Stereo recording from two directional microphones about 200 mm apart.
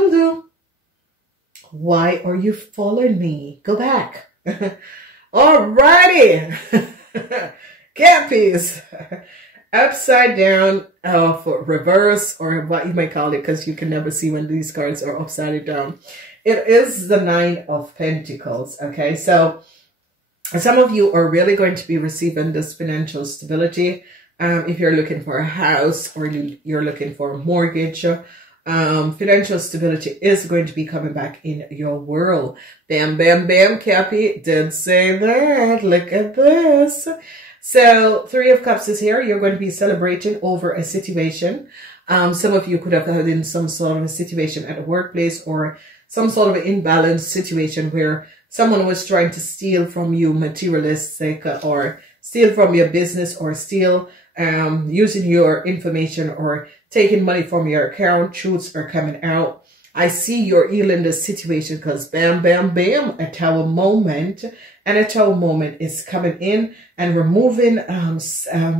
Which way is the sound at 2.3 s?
45° right (ahead or behind).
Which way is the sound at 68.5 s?
45° right (ahead or behind).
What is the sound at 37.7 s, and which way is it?
Speech, 45° right (ahead or behind).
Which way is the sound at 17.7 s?
45° right (ahead or behind).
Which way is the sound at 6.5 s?
50° right (ahead or behind).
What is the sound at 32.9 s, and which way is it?
Speech, 45° right (ahead or behind).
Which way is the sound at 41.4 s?
45° right (ahead or behind).